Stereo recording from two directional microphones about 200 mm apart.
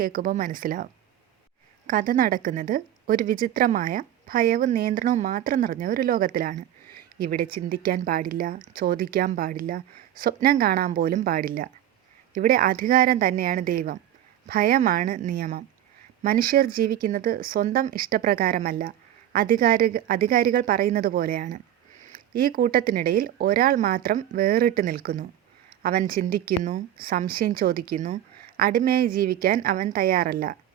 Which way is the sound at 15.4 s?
50° right (ahead or behind).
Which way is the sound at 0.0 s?
45° right (ahead or behind).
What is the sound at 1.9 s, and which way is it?
Speech, 45° right (ahead or behind).